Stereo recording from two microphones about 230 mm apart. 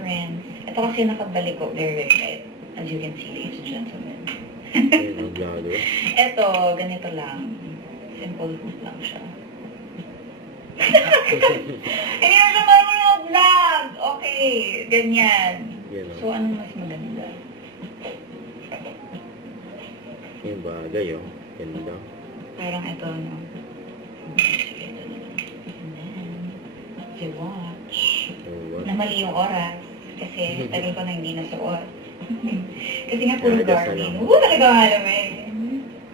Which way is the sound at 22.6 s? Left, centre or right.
Centre.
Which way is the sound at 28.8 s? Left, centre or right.
Centre.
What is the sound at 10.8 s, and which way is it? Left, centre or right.
Speech, centre.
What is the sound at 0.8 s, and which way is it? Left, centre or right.
Speech, centre.